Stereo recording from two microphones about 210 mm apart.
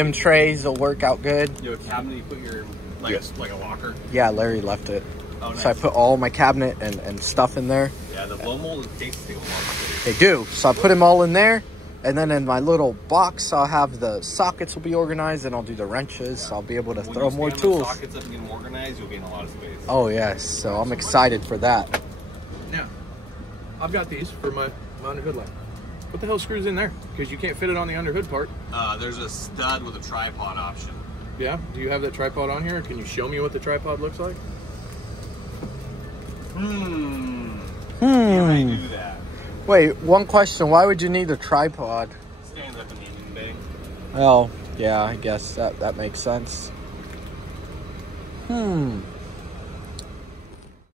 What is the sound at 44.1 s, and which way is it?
Speech, 30° right (ahead or behind).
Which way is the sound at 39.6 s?
15° right (ahead or behind).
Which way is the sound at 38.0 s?
10° right (ahead or behind).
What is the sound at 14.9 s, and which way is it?
Speech, 5° right (ahead or behind).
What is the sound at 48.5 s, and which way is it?
Speech, 25° right (ahead or behind).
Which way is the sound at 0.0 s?
10° right (ahead or behind).